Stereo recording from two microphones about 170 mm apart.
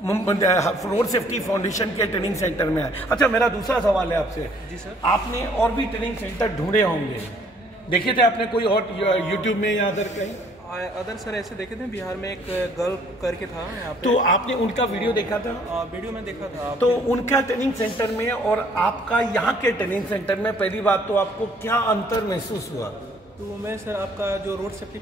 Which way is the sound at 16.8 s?
15° left (ahead or behind).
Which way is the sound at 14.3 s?
45° left (ahead or behind).